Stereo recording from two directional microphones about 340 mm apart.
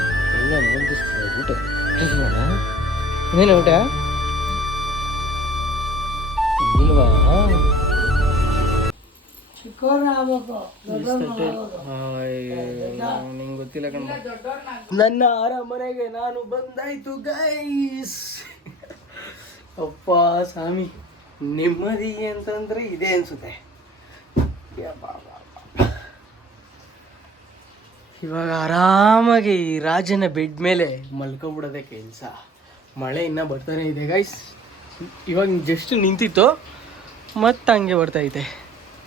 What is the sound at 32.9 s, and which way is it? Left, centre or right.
Speech, centre.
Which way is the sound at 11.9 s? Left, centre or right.
Right.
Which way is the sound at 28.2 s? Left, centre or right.
Centre.